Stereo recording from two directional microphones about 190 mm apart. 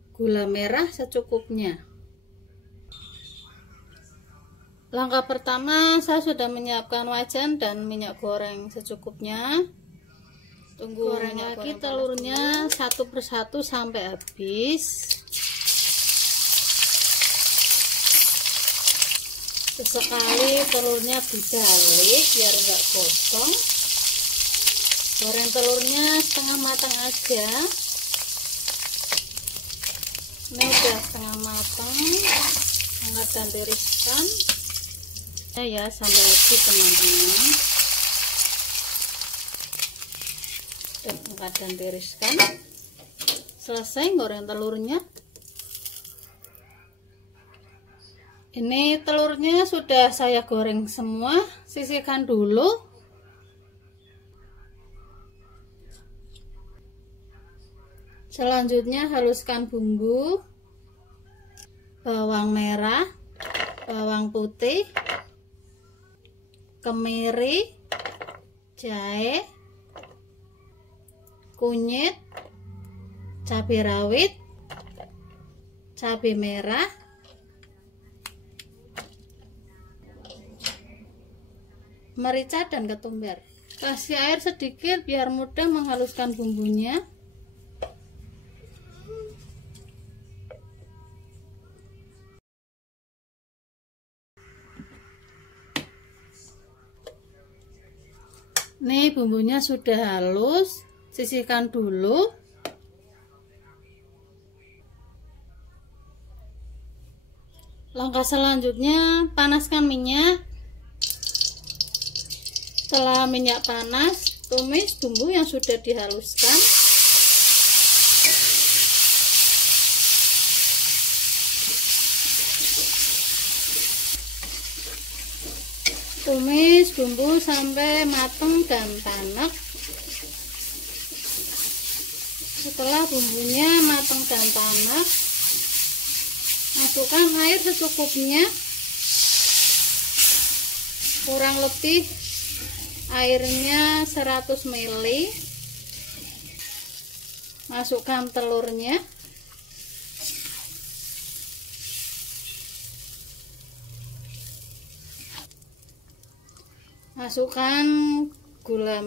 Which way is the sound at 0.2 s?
55° left (ahead or behind).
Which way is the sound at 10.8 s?
35° left (ahead or behind).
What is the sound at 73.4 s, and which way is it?
Speech, 45° left (ahead or behind).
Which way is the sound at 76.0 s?
40° left (ahead or behind).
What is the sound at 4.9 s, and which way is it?
Speech, 20° left (ahead or behind).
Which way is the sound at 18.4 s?
Centre (ahead or behind).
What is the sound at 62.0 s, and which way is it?
Speech, 35° left (ahead or behind).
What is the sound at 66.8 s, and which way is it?
Speech, 35° left (ahead or behind).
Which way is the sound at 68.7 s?
35° left (ahead or behind).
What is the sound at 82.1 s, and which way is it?
A woman's voice, 45° left (ahead or behind).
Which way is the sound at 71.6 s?
40° left (ahead or behind).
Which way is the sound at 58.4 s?
40° left (ahead or behind).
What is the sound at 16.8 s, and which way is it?
Frying, centre (ahead or behind).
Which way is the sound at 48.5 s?
35° left (ahead or behind).